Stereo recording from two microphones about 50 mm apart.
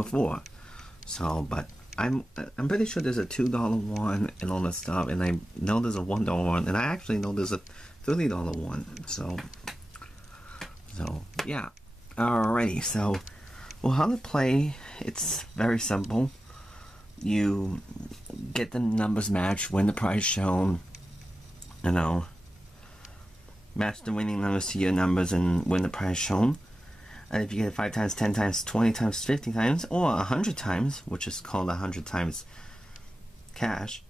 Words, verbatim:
before. So, but I'm I'm pretty sure there's a two dollar one and all that stuff, and I know there's a one dollar one, and I actually know there's a thirty dollar one. So, so yeah. Alrighty. So, well, how to play? It's very simple. You get the numbers matched, win the prize shown. You know, match the winning numbers to your numbers and win the prize shown. And if you get it five times, ten times, twenty times, fifty times, or a hundred times, which is called a hundred times cash,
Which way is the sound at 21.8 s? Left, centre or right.
Centre.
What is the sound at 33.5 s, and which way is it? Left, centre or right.
Speech, centre.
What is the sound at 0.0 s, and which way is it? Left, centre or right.
Speech, left.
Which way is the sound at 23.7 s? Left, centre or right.
Centre.